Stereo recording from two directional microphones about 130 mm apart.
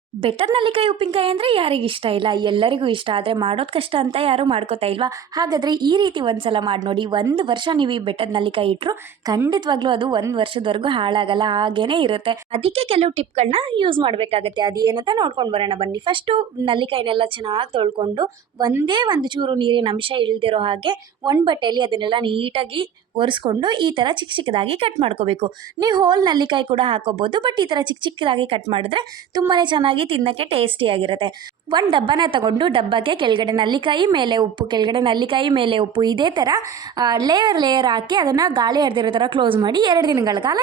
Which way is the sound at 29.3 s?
35° right (ahead or behind).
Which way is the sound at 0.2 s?
45° right (ahead or behind).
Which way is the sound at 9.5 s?
35° right (ahead or behind).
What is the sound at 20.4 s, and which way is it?
A woman's voice, 40° right (ahead or behind).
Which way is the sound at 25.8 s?
35° right (ahead or behind).